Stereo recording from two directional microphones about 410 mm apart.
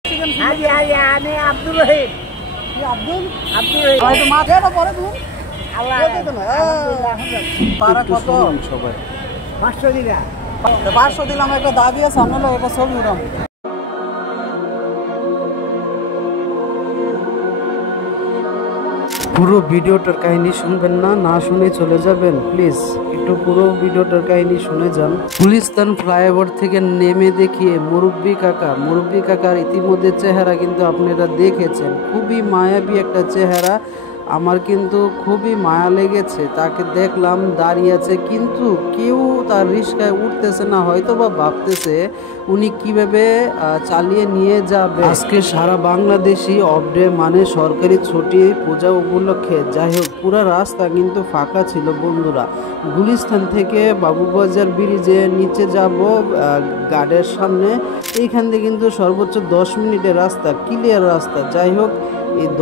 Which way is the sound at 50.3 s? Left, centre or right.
Centre.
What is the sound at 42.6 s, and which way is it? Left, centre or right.
Music, centre.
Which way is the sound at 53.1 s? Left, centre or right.
Centre.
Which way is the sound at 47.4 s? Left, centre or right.
Centre.